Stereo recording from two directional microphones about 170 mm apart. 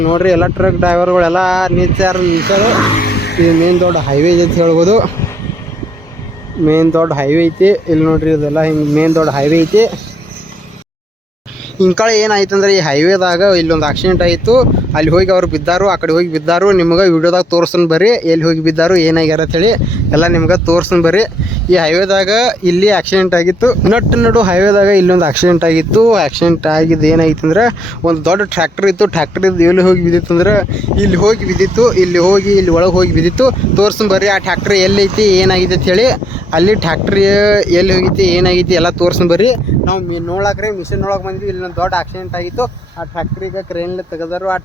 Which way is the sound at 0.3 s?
5° right (ahead or behind).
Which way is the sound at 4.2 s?
40° right (ahead or behind).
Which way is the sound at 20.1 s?
15° left (ahead or behind).